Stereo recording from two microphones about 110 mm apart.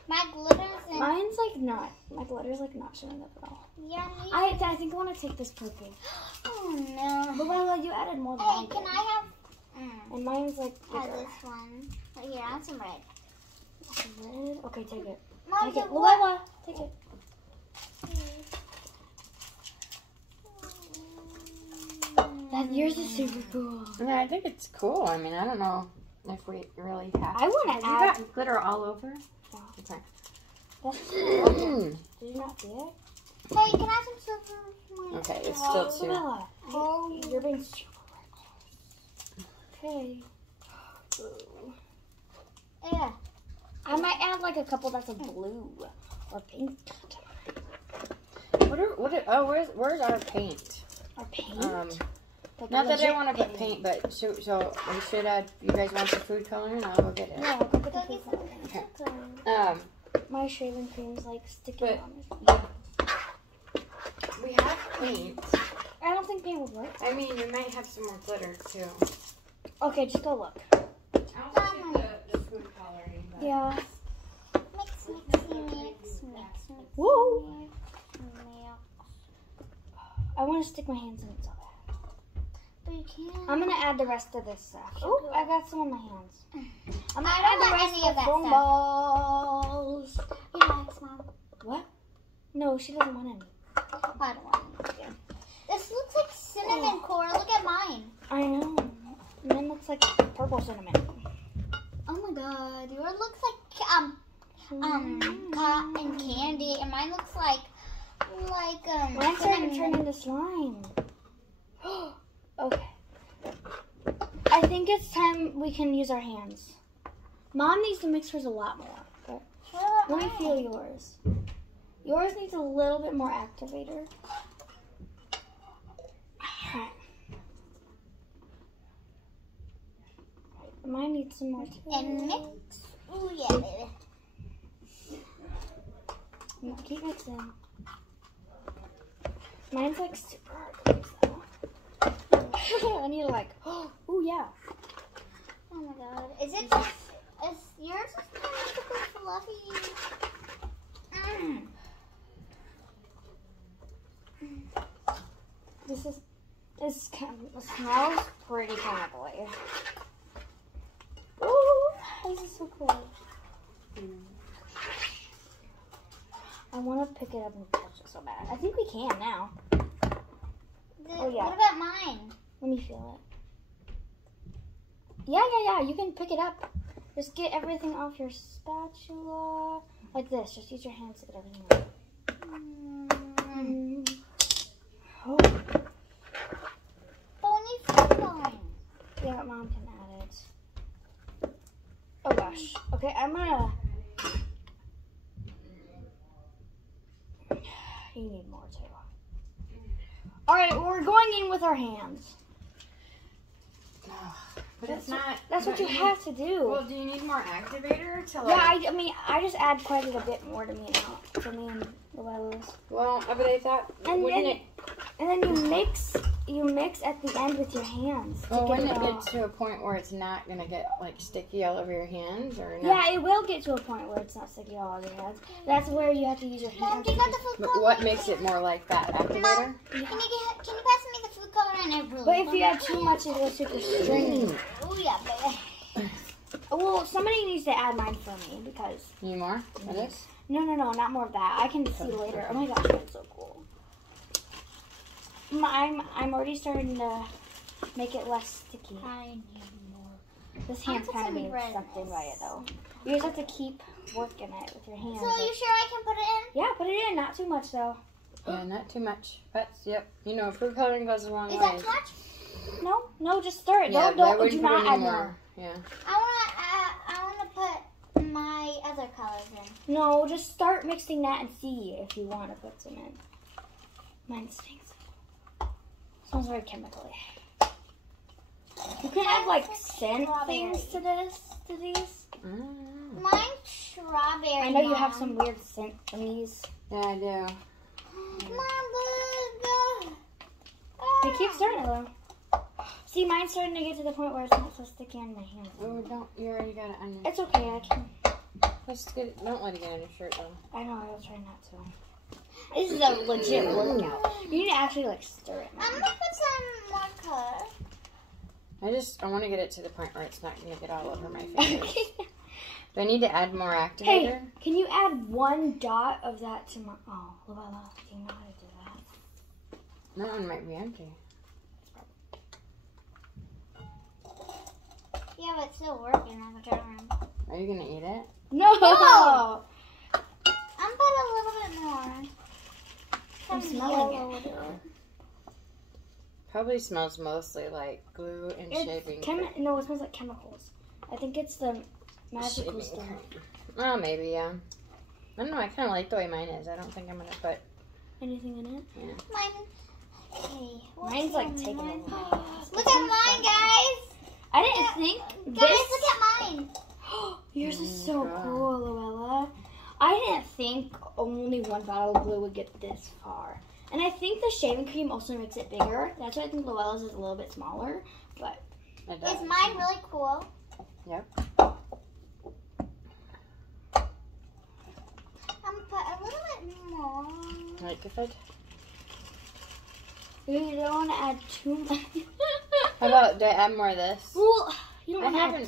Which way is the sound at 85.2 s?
10° left (ahead or behind).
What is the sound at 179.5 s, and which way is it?
A woman's voice, 5° left (ahead or behind).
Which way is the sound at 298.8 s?
35° right (ahead or behind).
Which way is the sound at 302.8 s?
50° right (ahead or behind).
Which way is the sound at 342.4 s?
35° right (ahead or behind).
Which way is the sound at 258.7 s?
25° right (ahead or behind).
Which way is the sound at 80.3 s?
10° left (ahead or behind).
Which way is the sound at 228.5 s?
35° right (ahead or behind).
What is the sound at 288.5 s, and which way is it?
Child singing, 55° left (ahead or behind).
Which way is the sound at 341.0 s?
50° right (ahead or behind).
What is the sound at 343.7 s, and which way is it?
Speech, 35° right (ahead or behind).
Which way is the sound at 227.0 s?
45° left (ahead or behind).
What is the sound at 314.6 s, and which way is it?
Speech, 15° left (ahead or behind).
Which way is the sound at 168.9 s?
10° left (ahead or behind).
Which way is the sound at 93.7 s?
30° left (ahead or behind).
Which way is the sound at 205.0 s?
10° left (ahead or behind).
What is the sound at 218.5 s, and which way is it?
Speech, 35° right (ahead or behind).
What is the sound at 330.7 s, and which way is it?
Dishes, 60° left (ahead or behind).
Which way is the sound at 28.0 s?
25° right (ahead or behind).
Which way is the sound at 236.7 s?
10° left (ahead or behind).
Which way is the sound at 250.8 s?
10° left (ahead or behind).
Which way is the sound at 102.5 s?
45° left (ahead or behind).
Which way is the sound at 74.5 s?
Centre (ahead or behind).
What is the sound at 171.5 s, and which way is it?
A child's voice, 50° left (ahead or behind).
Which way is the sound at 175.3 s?
10° left (ahead or behind).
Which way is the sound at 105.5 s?
40° left (ahead or behind).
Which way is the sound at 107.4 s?
55° left (ahead or behind).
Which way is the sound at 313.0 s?
30° right (ahead or behind).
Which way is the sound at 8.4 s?
50° left (ahead or behind).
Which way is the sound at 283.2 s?
60° left (ahead or behind).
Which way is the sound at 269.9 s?
15° left (ahead or behind).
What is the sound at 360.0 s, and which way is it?
Speech, 15° left (ahead or behind).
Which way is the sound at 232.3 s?
10° left (ahead or behind).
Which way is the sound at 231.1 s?
50° left (ahead or behind).